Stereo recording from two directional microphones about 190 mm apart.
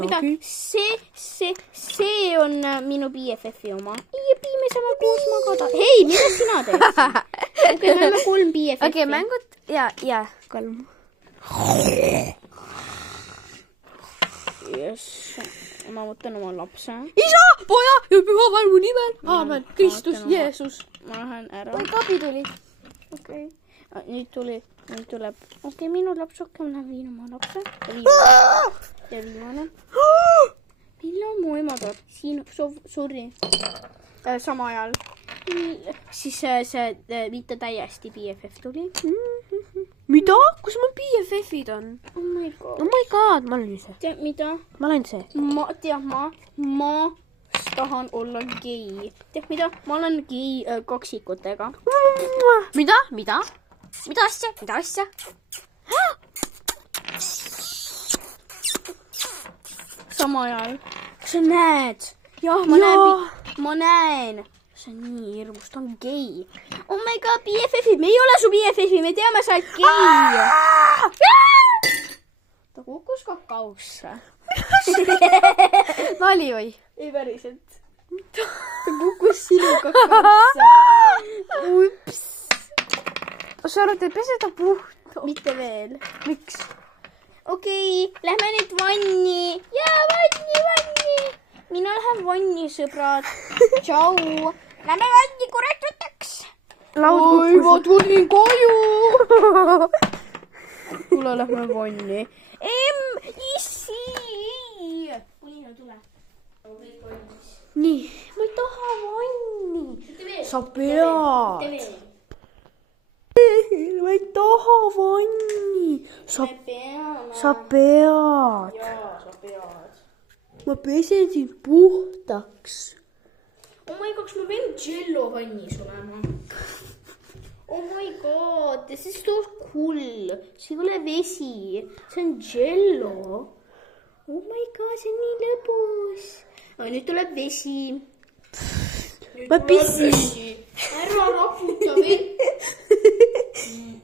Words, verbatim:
Mikä? C, C, C on minun B F F oma. Jepi, me saamme kuusi makata. Hei, mitä sinä teet? Okei, okay, mä en kolme B F F. Okei, okay, mänkut ja, ja kolme. Yes. Mä otan oman lapsen. Isä, poja ja pyhä vaimon nimen. Aamen. Kristus, Jeesus. Mä lähden ära. Oi, kapi tuli. Okei. Okay. Nyt tuli, nyt tulee. Okei, okay, minun lapsi on minä viimeinen lapsen. Ja viimeinen. Ja viimeinen. Milloin mun ema tuot? Siinä, so, sorry. Äh, sama ajal. Siis se, se mitte täiesti B F F tuli. Mm-hmm. Mitä? Kus mun B F F-id on? Oh my god. Oh my god, mä olen se. Tiedät mitä? Mä olen se. Mä, tiedät mä, mä tahan olla gay. Tiedät mitä? Mä olen gay äh, kaksikotega. Mitä? Mitä? Mitä asja? Mitä asja? Sama ajal. Sä näet? Joo, mä näen. Mä näen. Se on niin hirmusta on gay. Oh my god, B F F. Me ei ole sun B F F. Me teemme sä oot gay. Ta kukkus kakkaussa. Nali või? Ei päriselt. Ta kukkus sinu kakkaussa. Ups. Sa arvad, et pese ta puht? Mitte veel. Miks? Okei, okay, lähme nüüd vanni. Jaa, vanni, vanni. Mina lähen vanni, sõbrad. Tšau. Lähme vanni, kurat võtaks. Oi, ma tulin koju. Tule, lähme vanni. Em, issi. Polina, tule. Nii, ma ei taha vanni. Sa pead. Ma ei taha vanni. Sa, sa pead. Jaa, sa pead. Ma pesen sind puhtaks. Oh my god, ma pean Jello vannis olema. Oh my god, this is so cool. See ei ole vesi. See on Jello. Oh my god, see on nii lõbus. Aga nüüd tuleb vesi. Nüüd ma pissin. Ära raputa vett.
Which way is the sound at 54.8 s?
20° left (ahead or behind).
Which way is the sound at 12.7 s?
20° left (ahead or behind).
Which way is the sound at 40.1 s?
35° right (ahead or behind).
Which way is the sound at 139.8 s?
10° left (ahead or behind).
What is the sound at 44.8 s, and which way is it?
Speech, 25° right (ahead or behind).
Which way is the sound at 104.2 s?
40° left (ahead or behind).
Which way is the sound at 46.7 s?
25° left (ahead or behind).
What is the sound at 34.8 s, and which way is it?
Speech, 20° left (ahead or behind).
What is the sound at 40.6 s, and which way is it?
Speech, 25° right (ahead or behind).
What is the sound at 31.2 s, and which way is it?
Speech, 30° left (ahead or behind).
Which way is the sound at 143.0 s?
5° right (ahead or behind).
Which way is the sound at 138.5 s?
20° right (ahead or behind).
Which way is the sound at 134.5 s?
35° left (ahead or behind).